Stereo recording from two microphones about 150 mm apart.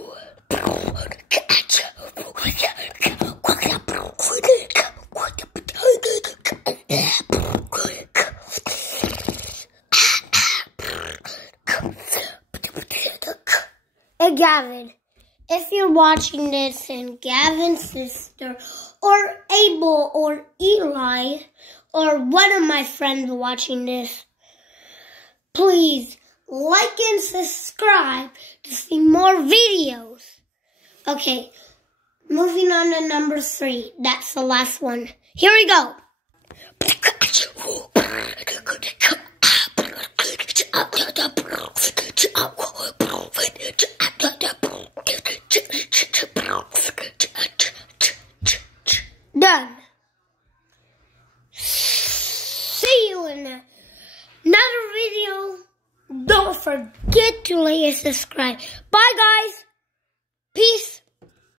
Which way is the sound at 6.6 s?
10° left (ahead or behind).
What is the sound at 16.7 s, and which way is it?
Speech, 5° left (ahead or behind).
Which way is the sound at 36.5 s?
15° left (ahead or behind).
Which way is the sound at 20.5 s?
15° right (ahead or behind).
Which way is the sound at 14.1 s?
15° left (ahead or behind).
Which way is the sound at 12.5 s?
15° left (ahead or behind).